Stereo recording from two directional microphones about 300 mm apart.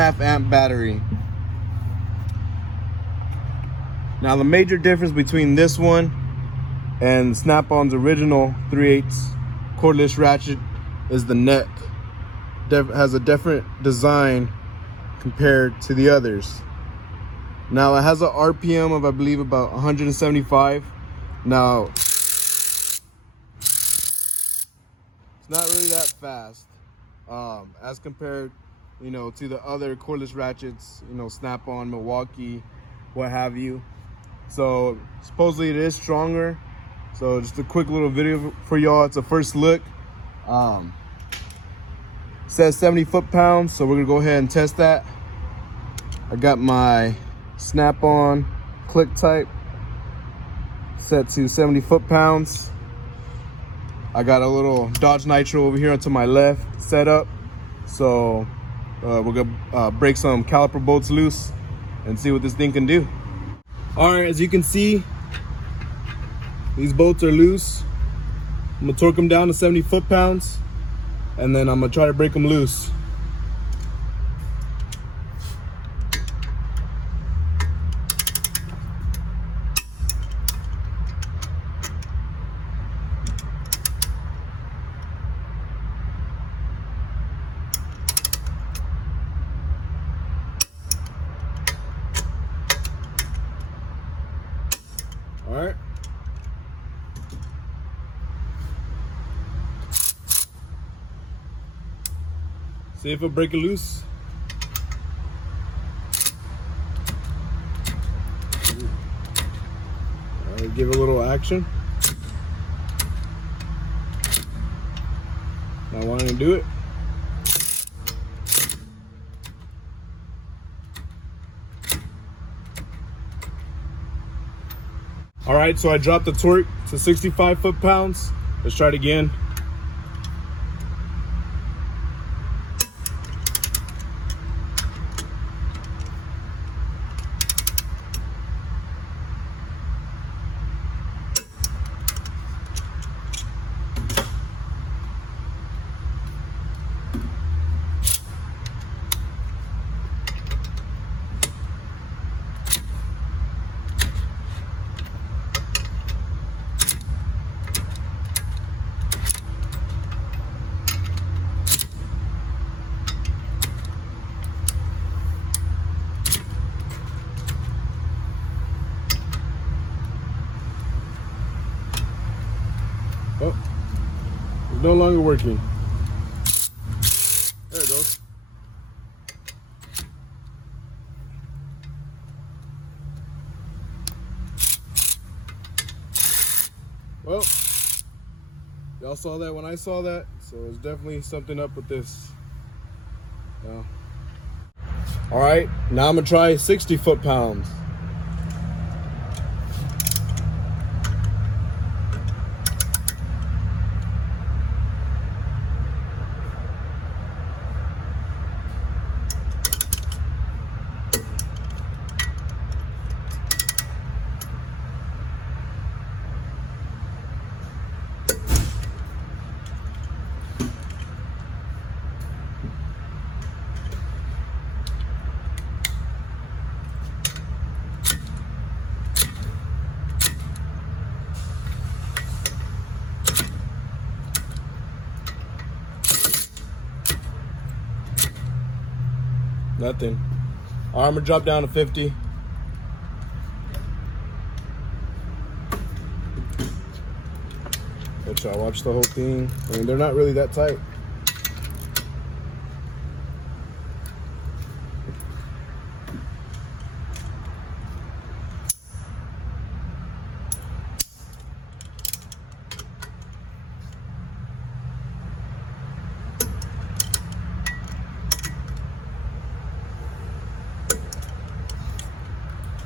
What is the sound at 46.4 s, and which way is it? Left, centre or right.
Speech, centre.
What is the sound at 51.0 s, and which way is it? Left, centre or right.
Speech, centre.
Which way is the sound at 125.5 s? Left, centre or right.
Centre.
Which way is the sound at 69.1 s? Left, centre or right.
Centre.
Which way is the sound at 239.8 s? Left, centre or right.
Centre.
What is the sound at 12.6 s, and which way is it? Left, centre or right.
A man's voice, centre.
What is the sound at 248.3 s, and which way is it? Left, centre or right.
A man's voice, centre.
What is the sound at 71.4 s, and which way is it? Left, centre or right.
Speech, left.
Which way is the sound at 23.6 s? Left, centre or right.
Centre.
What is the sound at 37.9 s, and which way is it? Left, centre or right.
Speech, centre.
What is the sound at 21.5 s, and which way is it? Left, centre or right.
Mechanisms, centre.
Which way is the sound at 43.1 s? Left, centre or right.
Centre.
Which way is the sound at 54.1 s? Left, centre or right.
Centre.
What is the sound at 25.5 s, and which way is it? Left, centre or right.
Speech, centre.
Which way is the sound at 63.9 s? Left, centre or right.
Centre.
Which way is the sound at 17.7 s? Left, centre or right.
Centre.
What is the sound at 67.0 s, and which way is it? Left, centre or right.
Speech, centre.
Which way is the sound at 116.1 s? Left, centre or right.
Left.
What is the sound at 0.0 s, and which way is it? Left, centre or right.
A man's voice, centre.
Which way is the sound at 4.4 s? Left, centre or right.
Centre.